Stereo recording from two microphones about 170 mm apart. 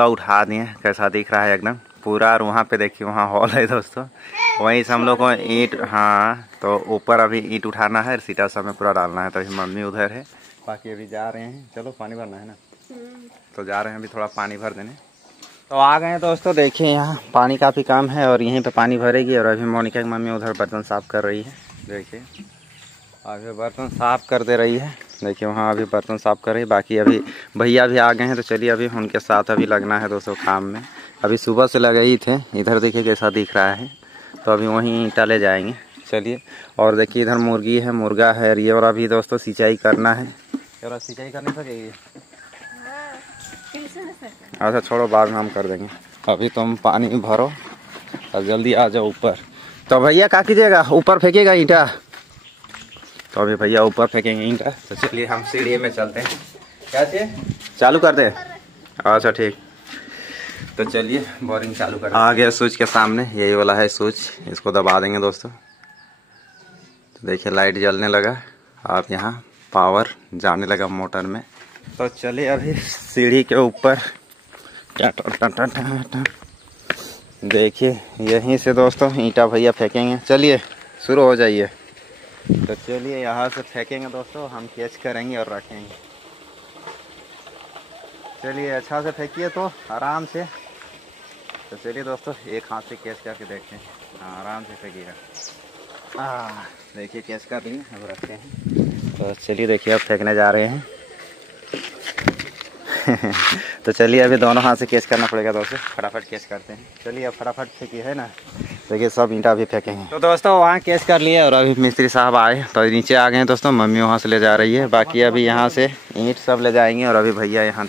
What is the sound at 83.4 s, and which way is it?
Speech, 15° left (ahead or behind).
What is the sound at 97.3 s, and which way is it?
Speech, 15° right (ahead or behind).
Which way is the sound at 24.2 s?
20° right (ahead or behind).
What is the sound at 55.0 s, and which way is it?
Speech, 10° right (ahead or behind).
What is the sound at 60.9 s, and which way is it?
Speech, 25° right (ahead or behind).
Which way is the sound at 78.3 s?
10° right (ahead or behind).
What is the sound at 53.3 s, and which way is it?
Speech, 20° right (ahead or behind).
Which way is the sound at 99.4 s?
40° right (ahead or behind).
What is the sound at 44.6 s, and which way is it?
Speech, 10° right (ahead or behind).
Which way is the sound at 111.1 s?
35° right (ahead or behind).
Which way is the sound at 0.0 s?
5° right (ahead or behind).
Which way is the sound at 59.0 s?
5° right (ahead or behind).